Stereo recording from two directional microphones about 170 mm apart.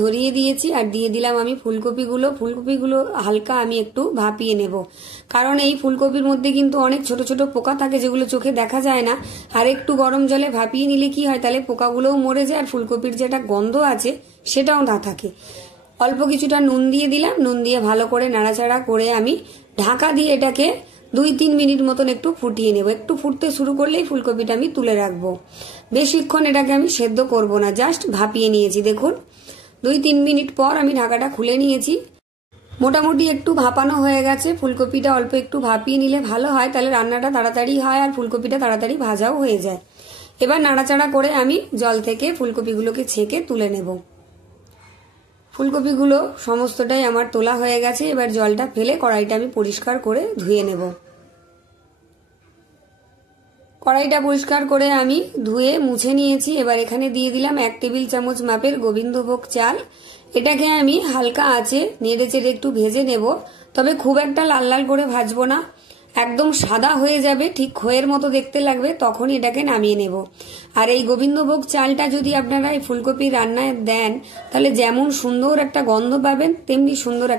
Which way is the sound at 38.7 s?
35° right (ahead or behind).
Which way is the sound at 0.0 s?
35° right (ahead or behind).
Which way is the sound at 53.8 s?
30° right (ahead or behind).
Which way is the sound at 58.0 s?
30° right (ahead or behind).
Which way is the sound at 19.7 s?
35° right (ahead or behind).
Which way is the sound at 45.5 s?
30° right (ahead or behind).